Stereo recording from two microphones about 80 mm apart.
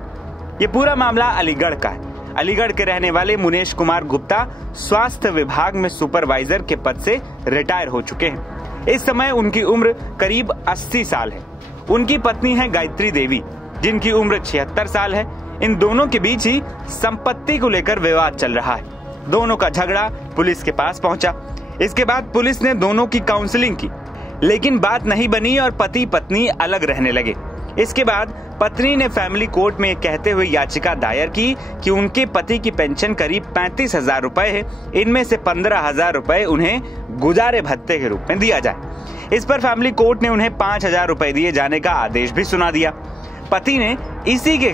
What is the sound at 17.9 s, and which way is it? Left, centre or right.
A man's voice, left.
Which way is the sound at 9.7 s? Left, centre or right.
Left.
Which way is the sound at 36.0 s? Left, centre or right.
Left.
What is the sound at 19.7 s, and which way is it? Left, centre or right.
A man's voice, left.